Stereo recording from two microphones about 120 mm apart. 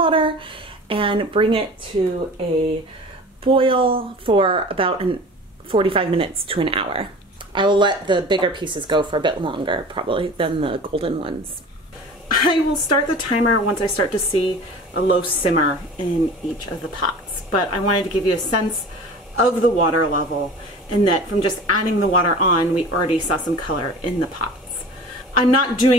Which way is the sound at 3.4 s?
50° right (ahead or behind).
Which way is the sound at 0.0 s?
45° right (ahead or behind).